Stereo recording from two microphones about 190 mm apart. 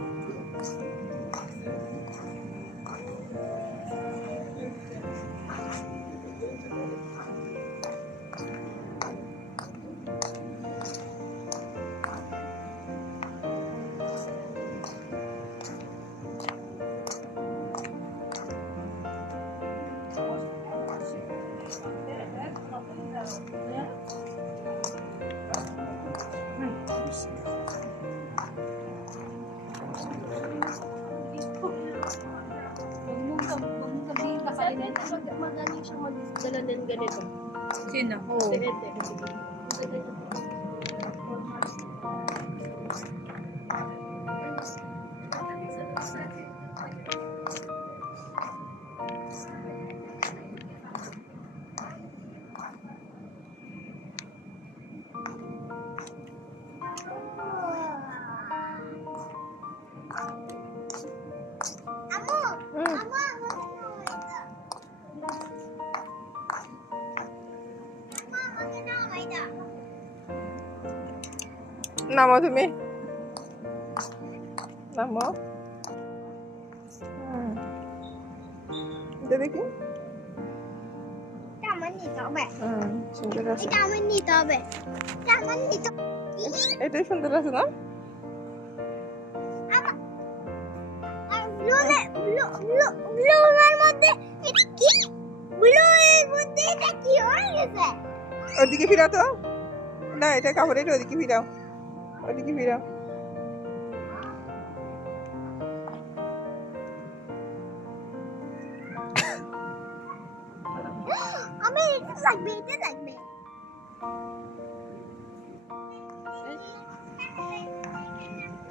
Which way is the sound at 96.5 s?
35° right (ahead or behind).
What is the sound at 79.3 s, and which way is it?
Speech, 15° right (ahead or behind).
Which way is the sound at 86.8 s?
5° left (ahead or behind).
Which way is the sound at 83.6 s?
50° left (ahead or behind).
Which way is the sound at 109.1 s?
5° left (ahead or behind).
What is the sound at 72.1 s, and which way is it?
Speech, 5° right (ahead or behind).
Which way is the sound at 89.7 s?
35° left (ahead or behind).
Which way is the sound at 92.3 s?
15° right (ahead or behind).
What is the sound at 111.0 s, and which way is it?
Music, 20° right (ahead or behind).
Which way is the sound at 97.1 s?
30° right (ahead or behind).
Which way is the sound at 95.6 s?
40° right (ahead or behind).